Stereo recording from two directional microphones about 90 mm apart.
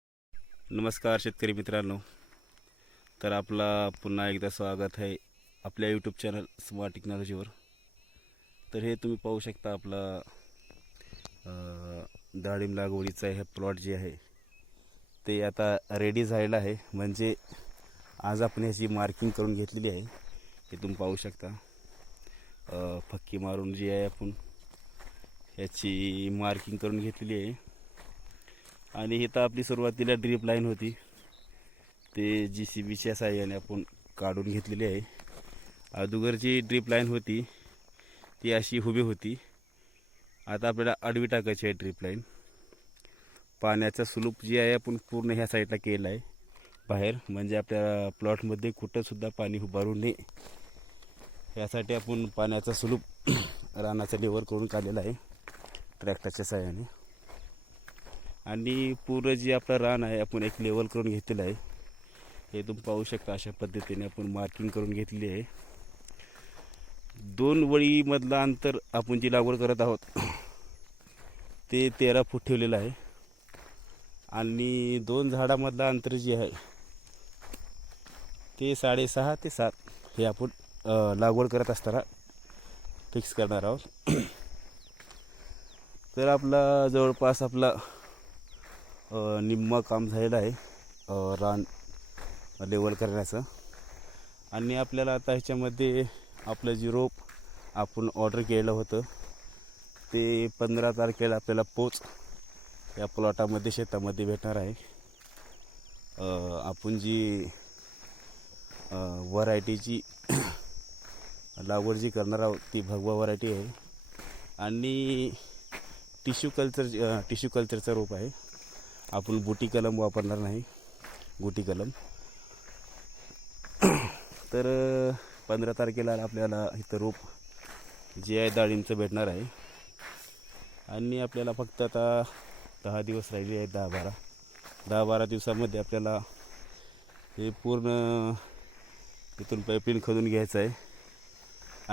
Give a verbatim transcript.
नमस्कार शेतकरी मित्रांनो, तर आपला पुन्हा एकदा स्वागत आहे आपल्या यूट्यूब चॅनल स्मार्ट टेक्नॉलॉजीवर। तर हे तुम्ही पाहू शकता आपला डाळिंब लागवडीचा हे प्लॉट जे आहे ते आता रेडी झालेला आहे। म्हणजे आज आपण याची मार्किंग करून घेतलेली आहे। हे तुम्ही पाहू शकता फक्की मारून जी आहे आपण याची मार्किंग करून घेतलेली आहे। आणि ही तर आपली सुरुवातीला ड्रीप लाईन होती ते जी सी बीच्या साहाय्याने आपण काढून घेतलेली आहे। अगोदर जी ड्रीप लाईन होती ती अशी उभी होती, आता आपल्याला आडवी टाकायची आहे ड्रीप लाईन। पाण्याचा स्लूप जी आहे आपण पूर्ण ह्या साईडला केला आहे बाहेर, म्हणजे आपल्या प्लॉटमध्ये कुठंसुद्धा पाणी उभारू नये यासाठी आपण पाण्याचा स्लूप रानाचा लेवर करून काढलेला आहे ट्रॅक्टरच्या साहाय्याने। आणि पूर्ण जी आपलं रान आहे आपण एक लेवल करून घेतलेलं आहे। हे तुम्ही पाहू शकता अशा पद्धतीने आपण मार्किंग करून घेतली आहे। दोन वळीमधला अंतर आपण जी लागवड करत आहोत ते तेरा फूट ठेवलेलं आहे। आणि दोन झाडामधला अंतर जे आहे ते साडेसहा ते सात हे आपण लागवड करत असताना फिक्स करणार आहोत। तर आपला जवळपास आपला निम्मा काम झालेलं आहे रान लेवल करण्याचं। आणि आपल्याला आता ह्याच्यामध्ये आपलं जी रोप आपण ऑर्डर केलं होतं ते पंधरा तारखेला आपल्याला पोच या प्लॉटामध्ये शेतामध्ये भेटणार आहे। आपण जी व्हरायटीची लागवड जी करणार आहोत ती भगवा व्हरायटी आहे आणि टिश्यू कल्चर टिश्यू कल्चरचा रोप आहे। आपण बुटी कलम वापरणार नाही, गुटी कलम। तर पंधरा तारखेला आपल्याला इथं रोप जे आहे डाळिंबचं भेटणार आहे। आणि आपल्याला फक्त आता दहा दिवस राहिले आहेत, दहा बारा दहा बारा दिवसामध्ये आपल्याला हे पूर्ण इथून पाईपलाईन खोदून घ्यायचं आहे।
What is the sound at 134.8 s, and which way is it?
Speech, 90° right.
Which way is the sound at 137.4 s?
75° right (ahead or behind).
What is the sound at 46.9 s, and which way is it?
Speech, 20° right (ahead or behind).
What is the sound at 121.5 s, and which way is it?
Speech, 55° right (ahead or behind).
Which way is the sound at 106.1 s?
85° right.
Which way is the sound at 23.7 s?
20° right (ahead or behind).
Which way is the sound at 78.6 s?
90° right.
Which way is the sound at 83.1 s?
65° right (ahead or behind).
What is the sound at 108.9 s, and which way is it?
Speech, 25° right (ahead or behind).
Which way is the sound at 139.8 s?
40° right (ahead or behind).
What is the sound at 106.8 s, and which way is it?
Speech, 55° right (ahead or behind).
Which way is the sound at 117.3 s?
60° right (ahead or behind).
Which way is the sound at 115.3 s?
5° left (ahead or behind).